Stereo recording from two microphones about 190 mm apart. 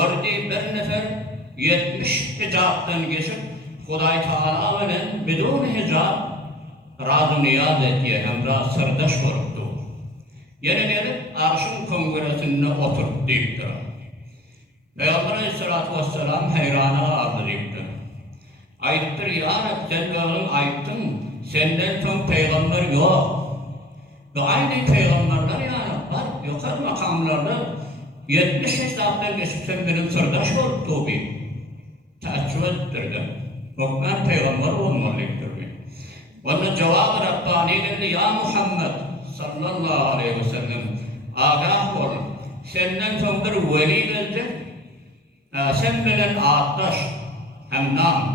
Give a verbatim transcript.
Orada bir nefer yetmiş hicaptan geçip Huday Teala ile bidun hicap razı niyaz ettiye hemra sırdaş oluptu. Yine gelip Arşın Kongresinde oturup deyiptir. Peygamber Aleyhisselatü Vesselam heyrana aldı deyiptir. Ayıptır ya Rab, sen oğlum ayıptın, senden son peygamber yok. Ve aynı peygamberler ya Rab var, yukarı makamlarda yetmiş hesaptan geçip sen benim sırdaş oluptu bir. Teessüf ettirdi. Bak ben peygamber olmalıyımdır. Onun cevabı Rabbani geldi, ya Muhammed sallallahu aleyhi ve sellem agah ol, senden son bir veli gelecek, sen bilen ağattaş hem nam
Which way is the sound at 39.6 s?
55° right (ahead or behind).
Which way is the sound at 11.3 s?
55° right (ahead or behind).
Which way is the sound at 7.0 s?
55° right (ahead or behind).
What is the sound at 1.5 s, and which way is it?
A man's voice, 55° right (ahead or behind).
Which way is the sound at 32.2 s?
55° right (ahead or behind).